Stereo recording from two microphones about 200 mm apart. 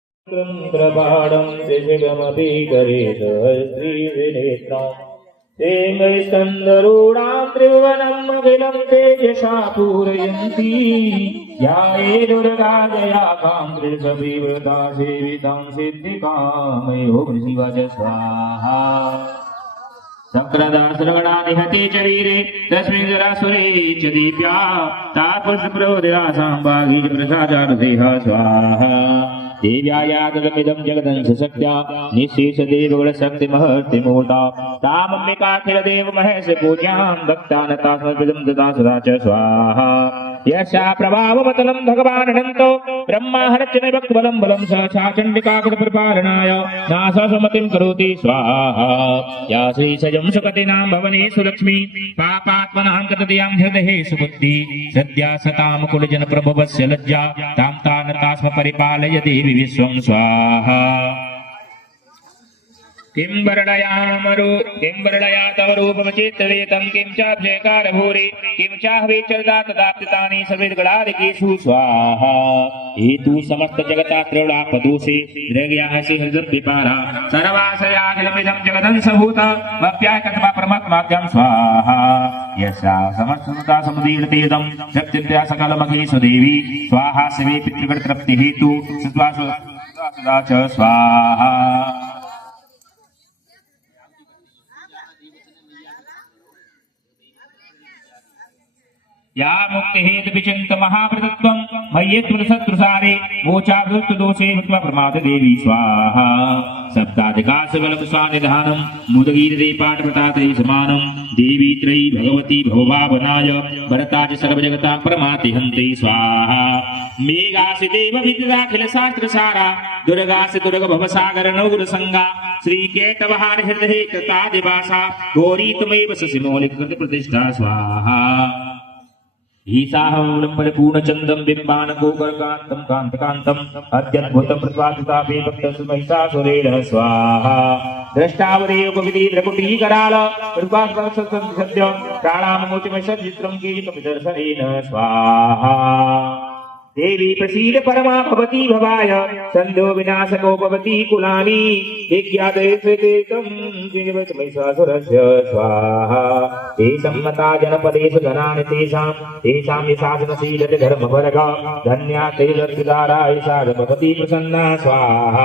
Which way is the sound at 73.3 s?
40° left (ahead or behind).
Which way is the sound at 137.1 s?
5° right (ahead or behind).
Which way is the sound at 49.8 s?
30° left (ahead or behind).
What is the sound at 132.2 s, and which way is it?
A man's voice, 15° left (ahead or behind).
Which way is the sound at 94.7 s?
60° left (ahead or behind).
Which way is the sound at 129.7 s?
30° left (ahead or behind).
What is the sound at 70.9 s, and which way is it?
Mantra, 45° left (ahead or behind).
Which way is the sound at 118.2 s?
30° left (ahead or behind).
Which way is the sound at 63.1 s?
55° left (ahead or behind).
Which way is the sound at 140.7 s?
5° right (ahead or behind).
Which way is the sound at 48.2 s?
Centre (ahead or behind).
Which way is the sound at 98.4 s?
60° left (ahead or behind).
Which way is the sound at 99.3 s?
35° left (ahead or behind).